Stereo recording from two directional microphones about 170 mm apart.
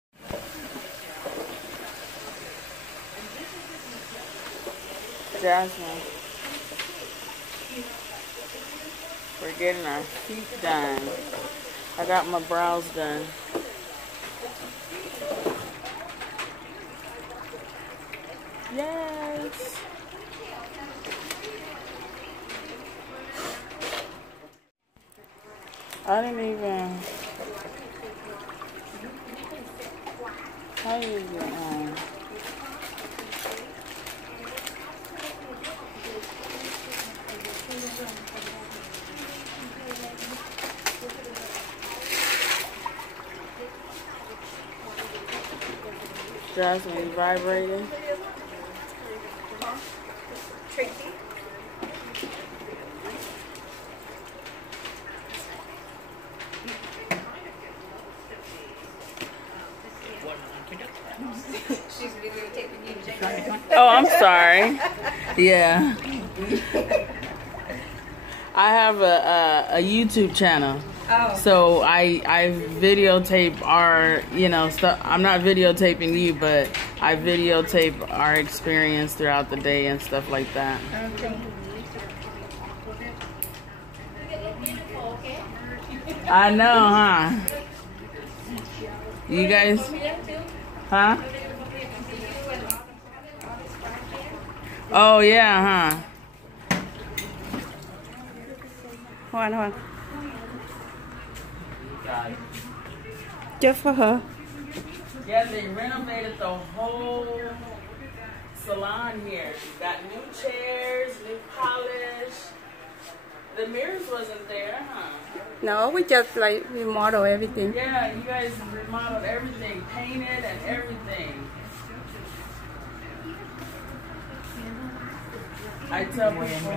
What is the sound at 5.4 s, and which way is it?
Speech, 20° right (ahead or behind).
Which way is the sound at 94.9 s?
15° left (ahead or behind).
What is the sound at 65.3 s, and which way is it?
Speech, 20° left (ahead or behind).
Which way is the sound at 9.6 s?
5° left (ahead or behind).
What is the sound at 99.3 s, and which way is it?
A woman's voice, 10° right (ahead or behind).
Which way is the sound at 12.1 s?
5° right (ahead or behind).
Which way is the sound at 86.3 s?
10° left (ahead or behind).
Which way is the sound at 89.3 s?
20° left (ahead or behind).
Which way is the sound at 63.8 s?
5° right (ahead or behind).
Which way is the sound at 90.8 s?
15° left (ahead or behind).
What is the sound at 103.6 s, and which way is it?
A woman's voice, 40° right (ahead or behind).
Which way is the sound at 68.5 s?
25° left (ahead or behind).